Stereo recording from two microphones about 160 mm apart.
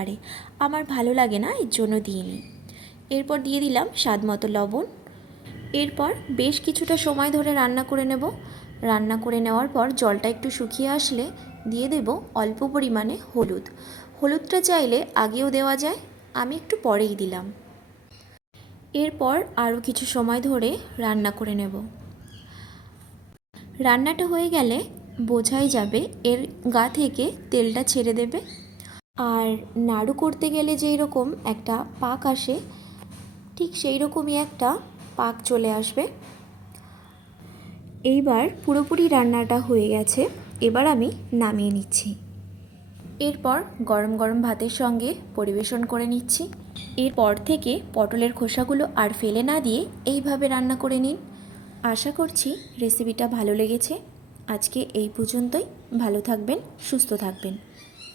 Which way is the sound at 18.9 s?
30° right (ahead or behind).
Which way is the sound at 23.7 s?
30° right (ahead or behind).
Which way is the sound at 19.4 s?
30° right (ahead or behind).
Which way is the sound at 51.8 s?
45° right (ahead or behind).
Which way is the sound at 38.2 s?
30° right (ahead or behind).